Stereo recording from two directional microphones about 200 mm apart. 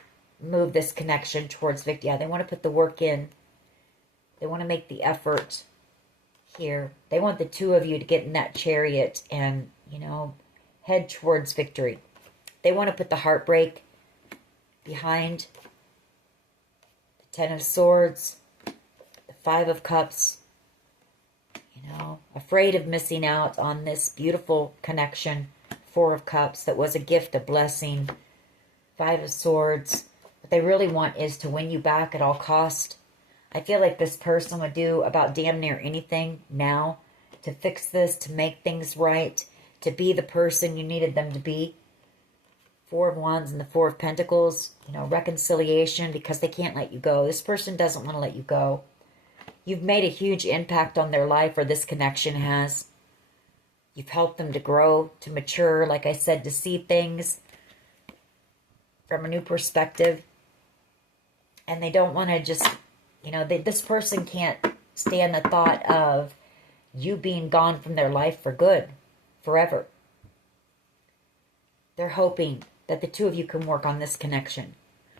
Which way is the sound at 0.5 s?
55° left (ahead or behind).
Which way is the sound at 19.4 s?
50° left (ahead or behind).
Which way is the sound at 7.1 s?
50° left (ahead or behind).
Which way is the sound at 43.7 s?
55° left (ahead or behind).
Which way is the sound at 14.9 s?
55° left (ahead or behind).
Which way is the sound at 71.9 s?
50° left (ahead or behind).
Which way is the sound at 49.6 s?
50° left (ahead or behind).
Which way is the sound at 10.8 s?
45° left (ahead or behind).